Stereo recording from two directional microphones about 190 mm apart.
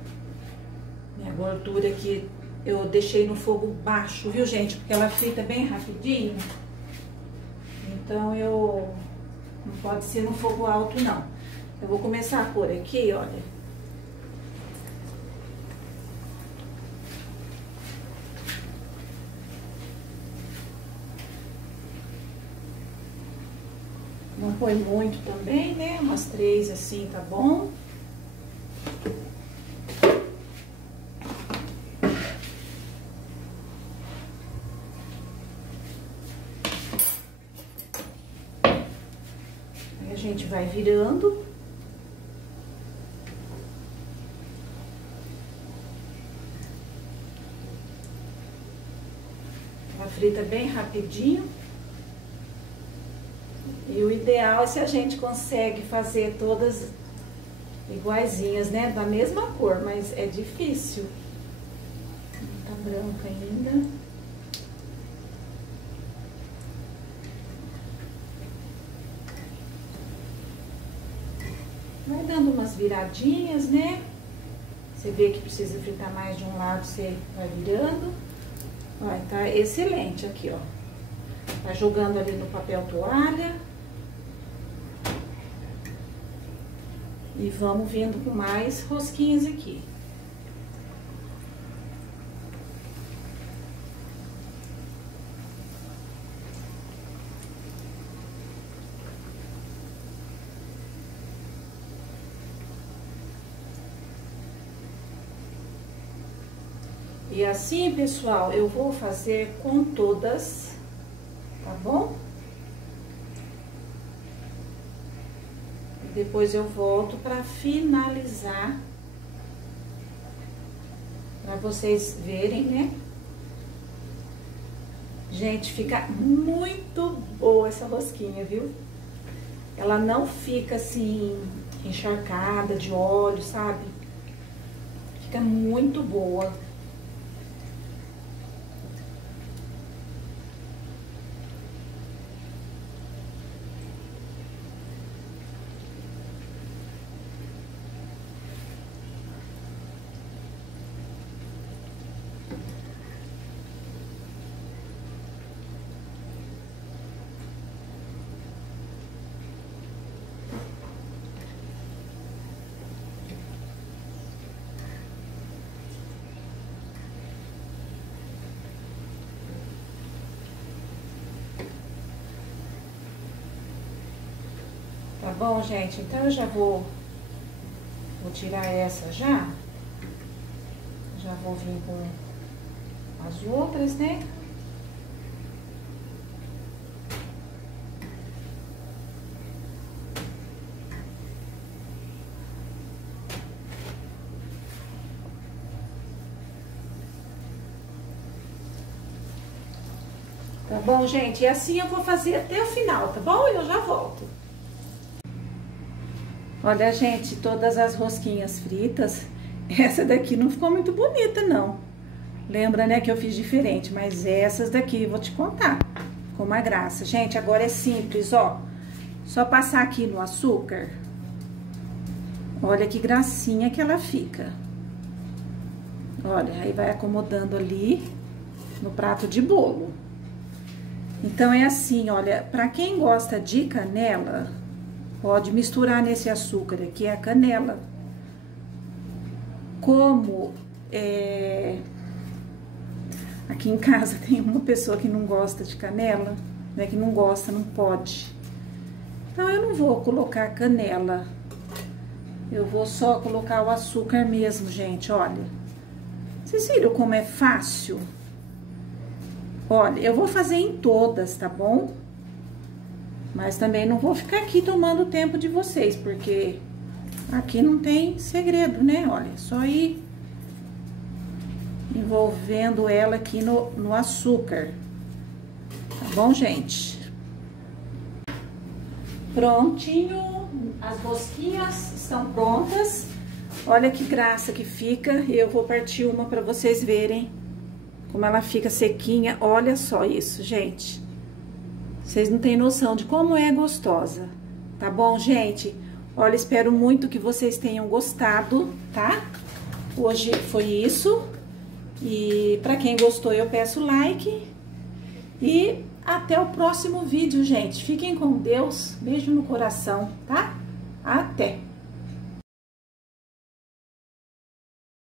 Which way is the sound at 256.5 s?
60° right (ahead or behind).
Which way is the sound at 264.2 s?
50° right (ahead or behind).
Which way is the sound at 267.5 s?
60° right (ahead or behind).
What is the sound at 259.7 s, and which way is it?
A woman's voice, 60° right (ahead or behind).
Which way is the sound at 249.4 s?
60° right (ahead or behind).